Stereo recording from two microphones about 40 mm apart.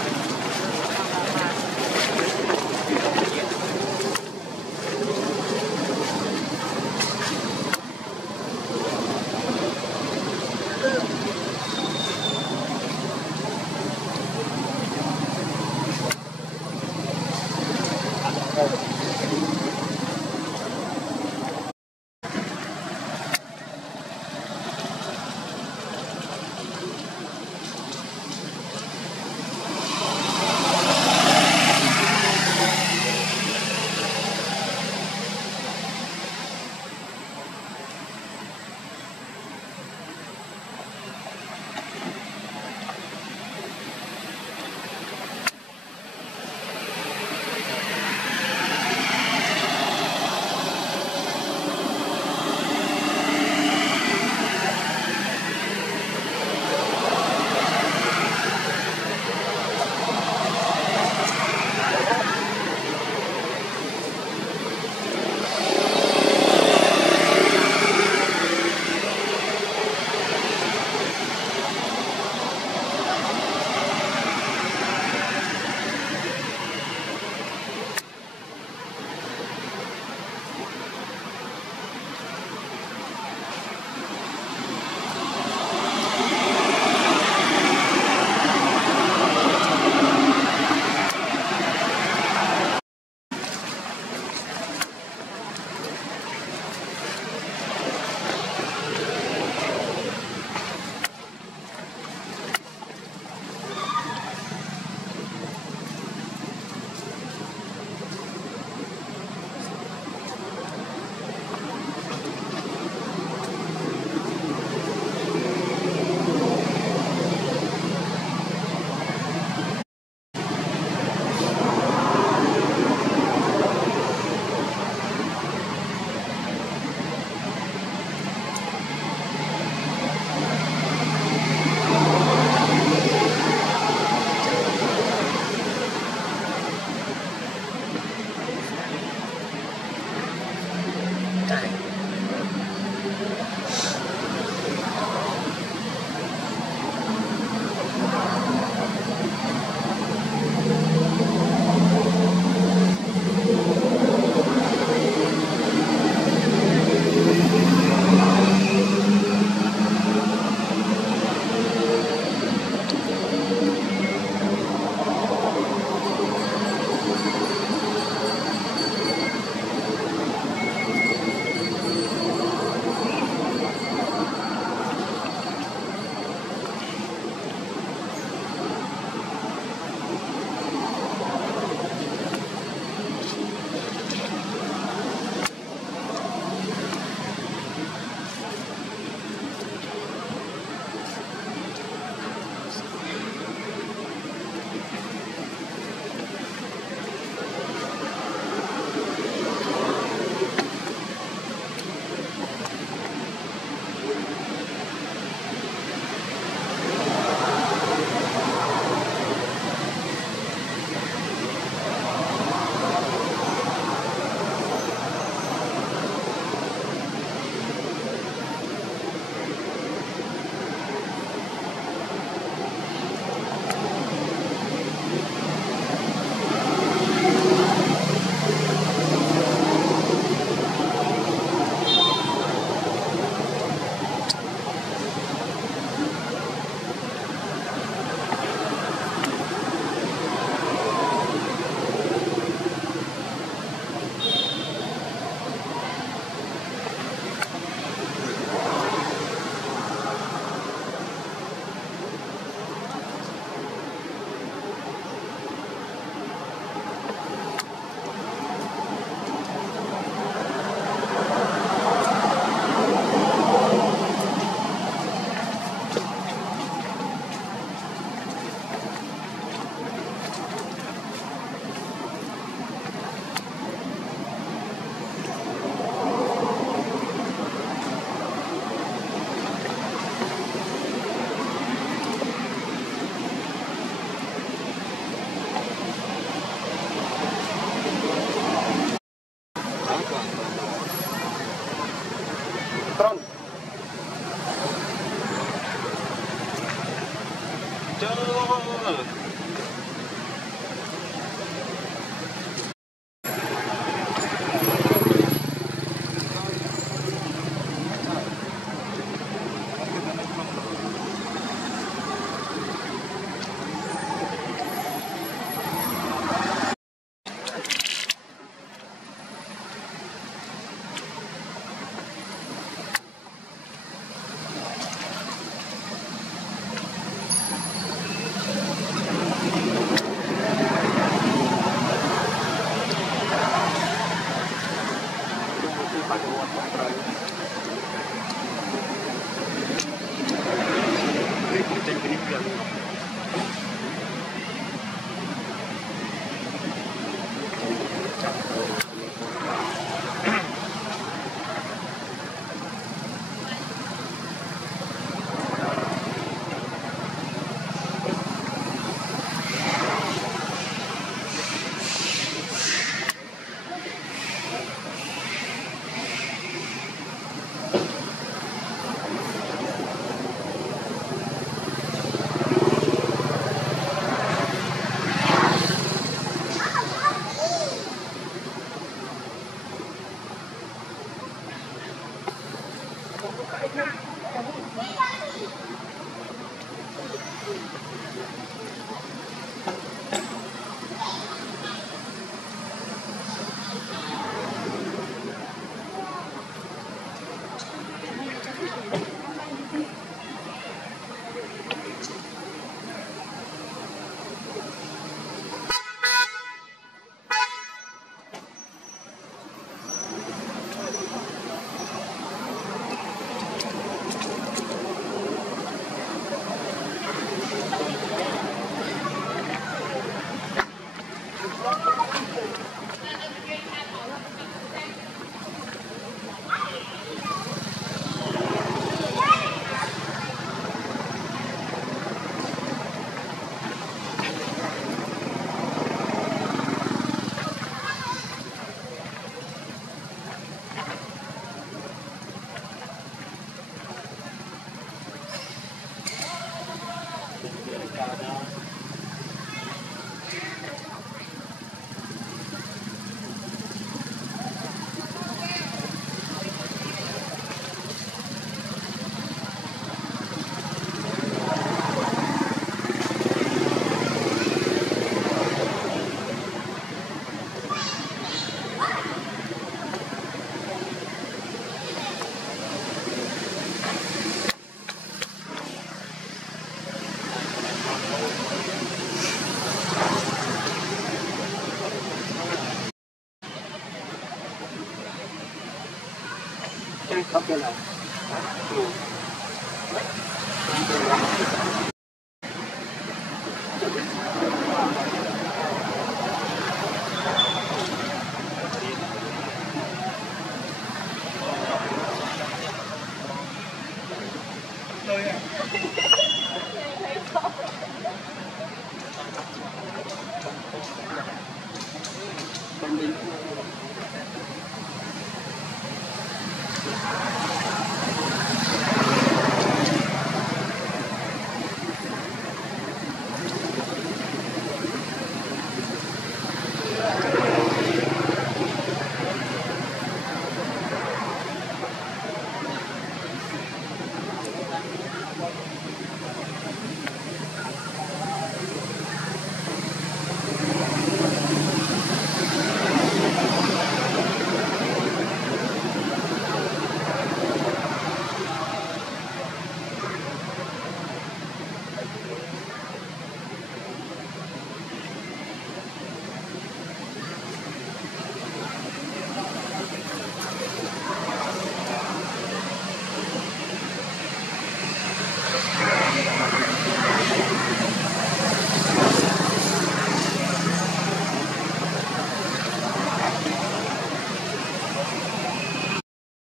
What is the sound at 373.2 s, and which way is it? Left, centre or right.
Vehicle, right.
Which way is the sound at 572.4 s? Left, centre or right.
Right.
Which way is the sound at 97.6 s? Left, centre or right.
Centre.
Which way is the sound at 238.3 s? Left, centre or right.
Centre.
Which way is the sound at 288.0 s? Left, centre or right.
Centre.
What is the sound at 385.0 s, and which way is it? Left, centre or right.
Children playing, centre.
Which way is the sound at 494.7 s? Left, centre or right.
Centre.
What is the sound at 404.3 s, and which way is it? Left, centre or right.
Vehicle, right.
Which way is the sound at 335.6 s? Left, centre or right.
Centre.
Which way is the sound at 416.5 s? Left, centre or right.
Right.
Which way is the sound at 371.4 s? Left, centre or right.
Right.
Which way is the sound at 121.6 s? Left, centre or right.
Centre.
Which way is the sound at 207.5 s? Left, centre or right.
Centre.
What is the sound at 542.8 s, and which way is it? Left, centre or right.
Vehicle, centre.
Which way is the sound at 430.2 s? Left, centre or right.
Centre.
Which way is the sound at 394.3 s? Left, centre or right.
Centre.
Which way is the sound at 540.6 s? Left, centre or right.
Right.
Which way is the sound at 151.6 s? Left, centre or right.
Centre.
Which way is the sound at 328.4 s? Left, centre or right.
Right.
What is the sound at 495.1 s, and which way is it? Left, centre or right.
Vehicle, centre.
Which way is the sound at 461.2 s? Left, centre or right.
Centre.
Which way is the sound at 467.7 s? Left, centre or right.
Right.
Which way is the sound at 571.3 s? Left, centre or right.
Centre.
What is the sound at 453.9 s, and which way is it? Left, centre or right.
Vehicle, right.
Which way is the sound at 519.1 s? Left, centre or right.
Centre.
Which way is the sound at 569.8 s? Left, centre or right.
Centre.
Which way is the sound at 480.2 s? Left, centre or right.
Centre.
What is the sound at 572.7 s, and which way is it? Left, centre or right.
Vehicle, centre.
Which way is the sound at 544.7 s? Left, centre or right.
Centre.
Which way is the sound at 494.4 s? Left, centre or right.
Centre.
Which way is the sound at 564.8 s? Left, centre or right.
Right.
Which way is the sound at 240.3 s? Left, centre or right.
Centre.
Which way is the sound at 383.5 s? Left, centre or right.
Centre.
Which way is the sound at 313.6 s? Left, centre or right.
Centre.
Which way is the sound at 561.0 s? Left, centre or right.
Centre.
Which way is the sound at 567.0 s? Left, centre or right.
Centre.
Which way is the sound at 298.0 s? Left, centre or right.
Centre.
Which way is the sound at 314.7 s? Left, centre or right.
Centre.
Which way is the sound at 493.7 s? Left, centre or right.
Right.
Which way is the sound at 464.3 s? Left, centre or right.
Right.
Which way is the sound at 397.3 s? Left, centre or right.
Centre.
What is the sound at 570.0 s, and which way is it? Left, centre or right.
Vehicle, centre.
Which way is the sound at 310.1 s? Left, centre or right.
Right.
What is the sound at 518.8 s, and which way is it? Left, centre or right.
Vehicle, centre.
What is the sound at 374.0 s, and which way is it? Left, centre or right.
Vehicle, centre.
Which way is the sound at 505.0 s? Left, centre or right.
Centre.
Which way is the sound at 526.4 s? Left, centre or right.
Right.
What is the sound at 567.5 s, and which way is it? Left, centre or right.
Vehicle, right.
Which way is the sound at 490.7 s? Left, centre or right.
Right.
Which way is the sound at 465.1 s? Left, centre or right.
Centre.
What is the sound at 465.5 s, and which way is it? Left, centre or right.
Waves, centre.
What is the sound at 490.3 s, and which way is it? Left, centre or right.
Vehicle, right.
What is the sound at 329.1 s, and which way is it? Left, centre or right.
Vehicle, centre.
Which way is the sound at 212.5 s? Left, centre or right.
Centre.